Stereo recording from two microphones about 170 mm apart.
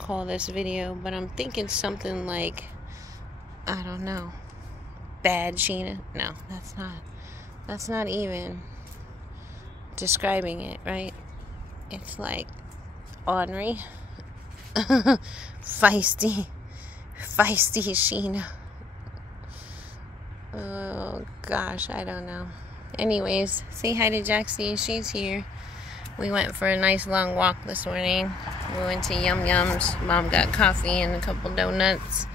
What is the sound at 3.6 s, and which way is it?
A woman's voice, 20° right (ahead or behind).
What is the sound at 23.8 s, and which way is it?
Speech, 15° right (ahead or behind).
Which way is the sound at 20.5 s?
10° right (ahead or behind).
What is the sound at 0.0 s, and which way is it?
Speech, 5° right (ahead or behind).